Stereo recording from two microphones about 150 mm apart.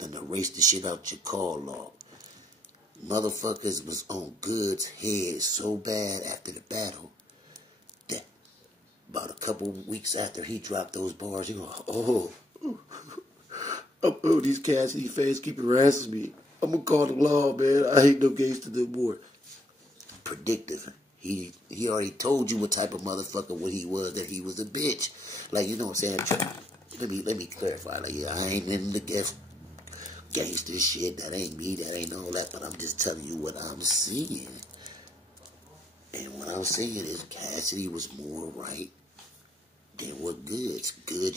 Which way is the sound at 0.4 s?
25° right (ahead or behind).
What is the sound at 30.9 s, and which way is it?
Speech, 25° right (ahead or behind).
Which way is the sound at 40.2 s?
25° right (ahead or behind).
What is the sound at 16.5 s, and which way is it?
Speech, 25° right (ahead or behind).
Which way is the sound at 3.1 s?
25° right (ahead or behind).